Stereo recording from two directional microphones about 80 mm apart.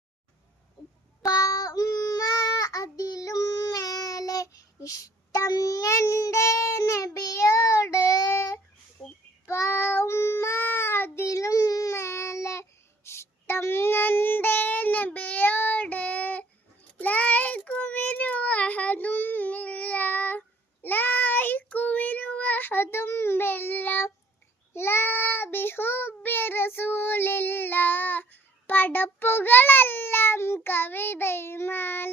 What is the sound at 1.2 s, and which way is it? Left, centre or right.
Child singing, left.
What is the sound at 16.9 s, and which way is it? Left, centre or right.
Child singing, centre.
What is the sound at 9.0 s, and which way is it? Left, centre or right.
Child singing, left.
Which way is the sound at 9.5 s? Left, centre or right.
Left.